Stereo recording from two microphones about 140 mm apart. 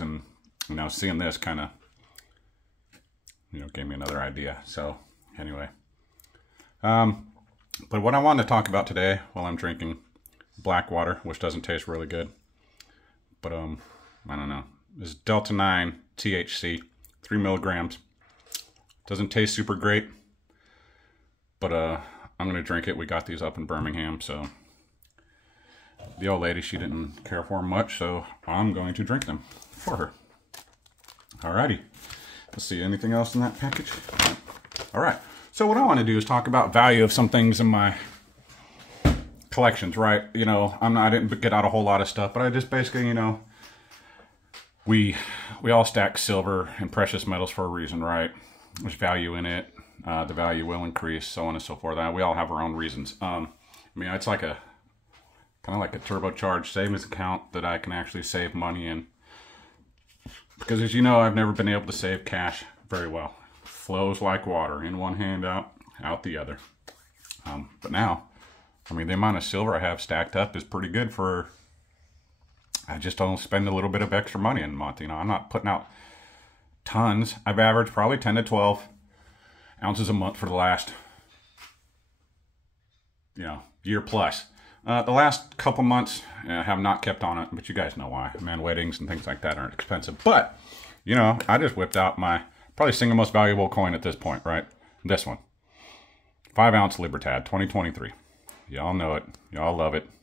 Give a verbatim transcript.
and you know, seeing this kind of, you know, gave me another idea. So anyway, um, but what I wanted to talk about today while I'm drinking black water, which doesn't taste really good, but um, I don't know, is Delta nine T H C, three milligrams. Doesn't taste super great, but uh, I'm gonna drink it. We got these up in Birmingham, so the old lady, she didn't care for them much, so I'm going to drink them for her. Alrighty, let's see, anything else in that package? Alright, so what I want to do is talk about value of some things in my collections, right? You know, I'm not, I didn't get out a whole lot of stuff, but I just basically, you know, we we all stack silver and precious metals for a reason, right? There's value in it. Uh, the value will increase, so on and so forth. Uh, we all have our own reasons. Um, I mean, it's like a kind of like a turbocharged savings account that I can actually save money in. Because as you know, I've never been able to save cash very well. Flows like water, in one hand out, out the other. Um, but now, I mean, the amount of silver I have stacked up is pretty good for, I just don't spend a little bit of extra money in a month. You know, I'm not putting out tons. I've averaged probably ten to twelve ounces a month for the last, you know, year plus. Uh, the last couple months, I have not kept on it, but you guys know why. Man, weddings and things like that aren't expensive. But, you know, I just whipped out my probably single most valuable coin at this point, right? This one. Five ounce Libertad, twenty twenty-three. Y'all know it. Y'all love it.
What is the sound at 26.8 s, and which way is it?
Speech, 25° right (ahead or behind).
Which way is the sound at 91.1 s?
Centre (ahead or behind).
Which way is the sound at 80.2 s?
10° left (ahead or behind).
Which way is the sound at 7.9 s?
5° right (ahead or behind).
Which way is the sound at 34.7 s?
20° left (ahead or behind).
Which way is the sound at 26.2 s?
5° right (ahead or behind).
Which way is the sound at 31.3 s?
35° left (ahead or behind).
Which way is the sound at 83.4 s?
10° left (ahead or behind).